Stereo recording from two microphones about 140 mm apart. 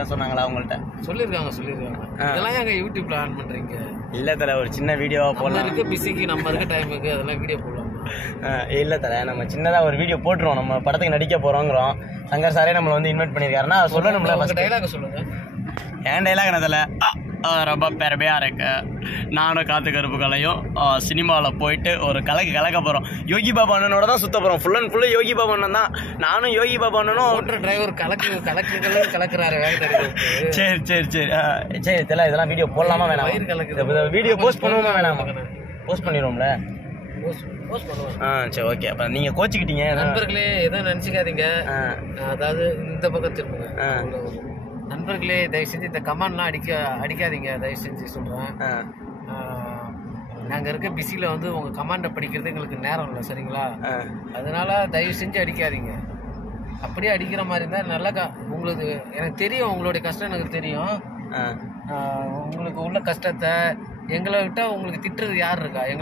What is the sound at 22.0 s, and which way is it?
A man's voice, 5° left (ahead or behind).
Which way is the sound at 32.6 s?
15° left (ahead or behind).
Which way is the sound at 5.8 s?
45° right (ahead or behind).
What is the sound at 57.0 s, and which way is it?
Speech, 35° right (ahead or behind).